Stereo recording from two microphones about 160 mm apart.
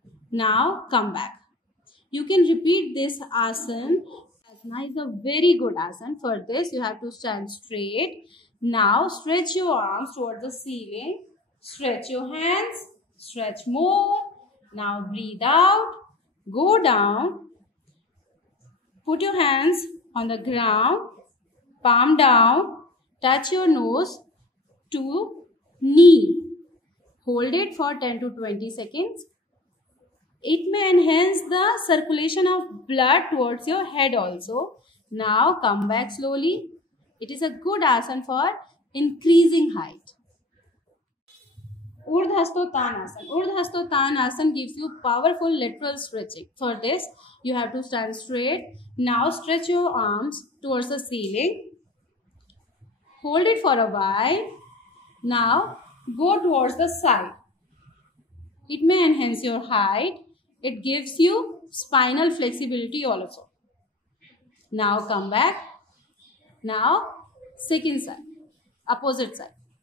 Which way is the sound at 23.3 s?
30° left (ahead or behind).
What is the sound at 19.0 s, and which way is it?
A woman's voice, 35° left (ahead or behind).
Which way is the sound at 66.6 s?
35° left (ahead or behind).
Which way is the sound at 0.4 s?
30° left (ahead or behind).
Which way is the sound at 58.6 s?
30° left (ahead or behind).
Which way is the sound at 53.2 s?
30° left (ahead or behind).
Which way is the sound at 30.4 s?
30° left (ahead or behind).